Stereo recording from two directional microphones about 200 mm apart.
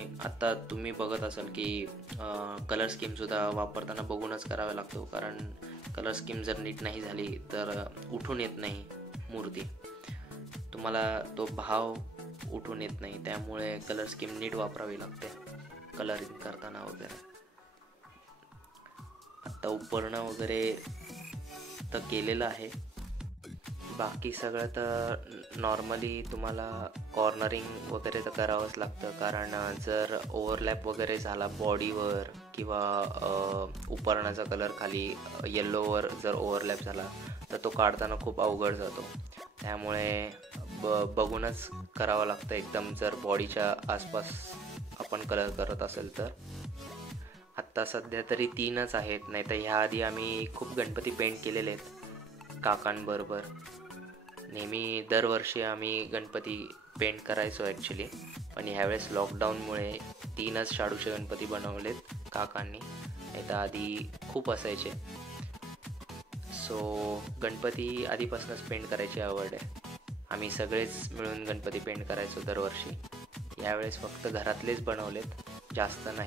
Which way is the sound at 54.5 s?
10° right (ahead or behind).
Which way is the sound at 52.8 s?
10° right (ahead or behind).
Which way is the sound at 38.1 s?
10° right (ahead or behind).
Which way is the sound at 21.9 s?
10° right (ahead or behind).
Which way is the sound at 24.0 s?
10° right (ahead or behind).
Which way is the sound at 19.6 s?
15° right (ahead or behind).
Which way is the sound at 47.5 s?
10° right (ahead or behind).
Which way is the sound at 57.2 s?
10° right (ahead or behind).